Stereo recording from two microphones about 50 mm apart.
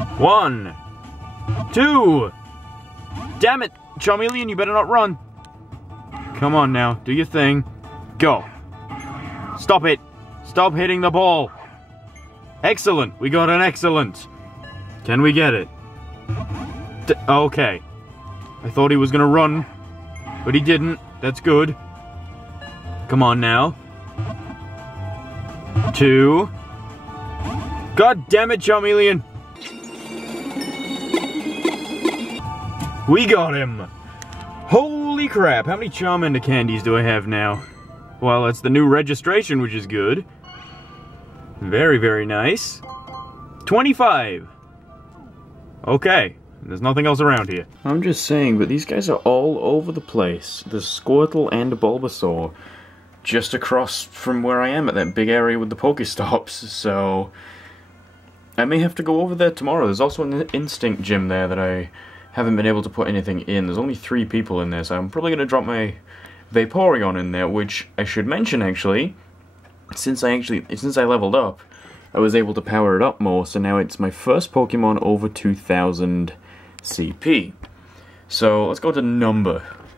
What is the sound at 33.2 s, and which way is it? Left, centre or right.
Speech, left.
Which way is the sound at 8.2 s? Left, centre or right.
Left.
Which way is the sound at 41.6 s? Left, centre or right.
Centre.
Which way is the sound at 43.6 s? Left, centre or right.
Centre.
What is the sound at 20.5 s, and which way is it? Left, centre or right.
Speech, centre.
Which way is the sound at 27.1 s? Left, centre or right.
Left.